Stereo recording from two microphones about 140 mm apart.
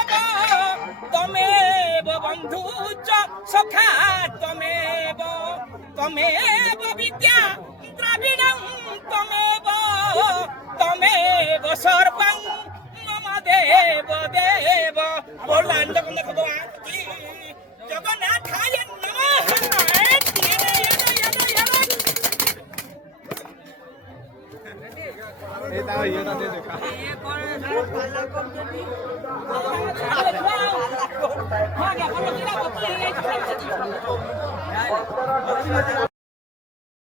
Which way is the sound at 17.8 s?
90° right.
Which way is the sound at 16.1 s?
60° right (ahead or behind).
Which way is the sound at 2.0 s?
25° right (ahead or behind).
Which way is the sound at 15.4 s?
20° right (ahead or behind).